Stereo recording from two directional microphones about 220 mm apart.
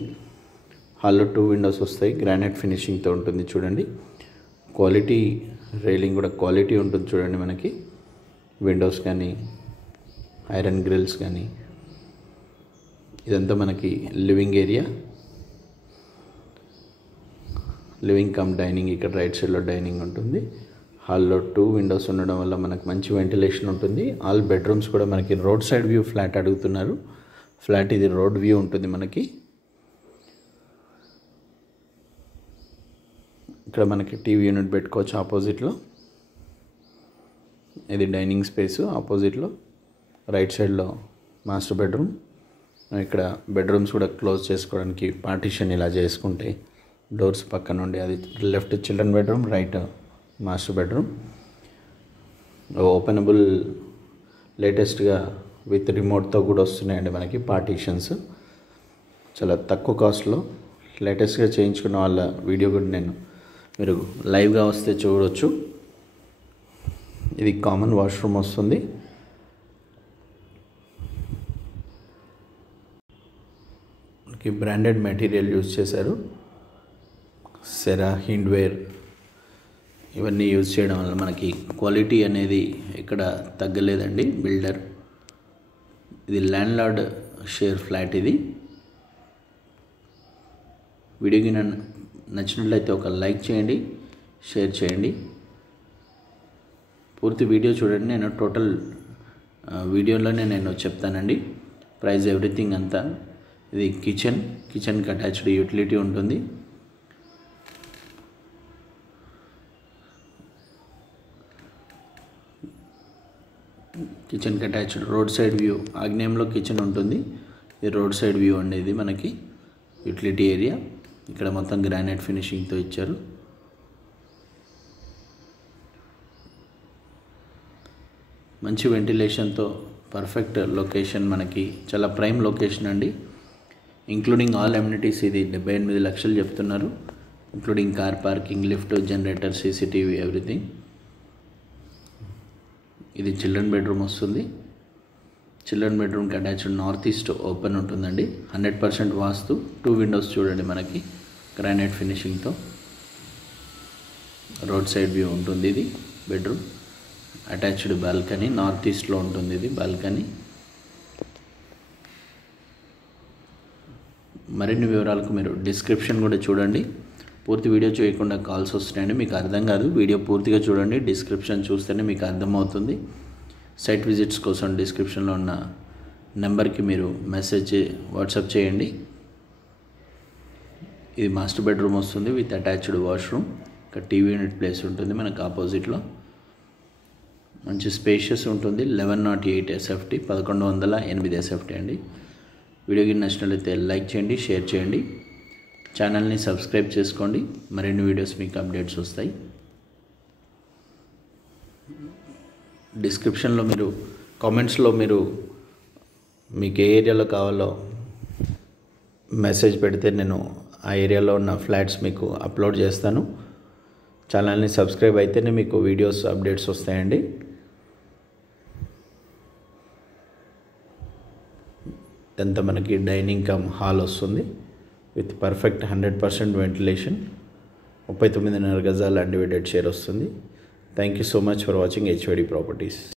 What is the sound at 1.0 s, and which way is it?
A man's voice, centre (ahead or behind).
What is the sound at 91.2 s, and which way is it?
Speech, centre (ahead or behind).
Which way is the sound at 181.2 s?
Centre (ahead or behind).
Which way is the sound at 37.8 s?
5° left (ahead or behind).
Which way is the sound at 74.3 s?
5° right (ahead or behind).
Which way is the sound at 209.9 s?
5° right (ahead or behind).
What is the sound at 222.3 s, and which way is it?
Speech, 5° right (ahead or behind).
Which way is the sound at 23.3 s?
5° right (ahead or behind).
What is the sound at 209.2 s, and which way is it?
Speech, 5° right (ahead or behind).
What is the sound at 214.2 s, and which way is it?
Speech, 5° right (ahead or behind).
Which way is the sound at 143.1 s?
Centre (ahead or behind).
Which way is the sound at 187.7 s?
Centre (ahead or behind).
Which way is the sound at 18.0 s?
Centre (ahead or behind).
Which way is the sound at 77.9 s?
5° right (ahead or behind).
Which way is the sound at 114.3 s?
Centre (ahead or behind).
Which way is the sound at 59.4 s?
Centre (ahead or behind).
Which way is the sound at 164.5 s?
Centre (ahead or behind).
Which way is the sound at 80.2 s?
Centre (ahead or behind).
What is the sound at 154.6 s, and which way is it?
Speech, centre (ahead or behind).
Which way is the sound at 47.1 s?
Centre (ahead or behind).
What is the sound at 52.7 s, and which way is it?
Speech, centre (ahead or behind).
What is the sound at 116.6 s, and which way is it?
A man's voice, centre (ahead or behind).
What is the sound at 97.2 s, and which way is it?
Speech, centre (ahead or behind).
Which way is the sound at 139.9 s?
Centre (ahead or behind).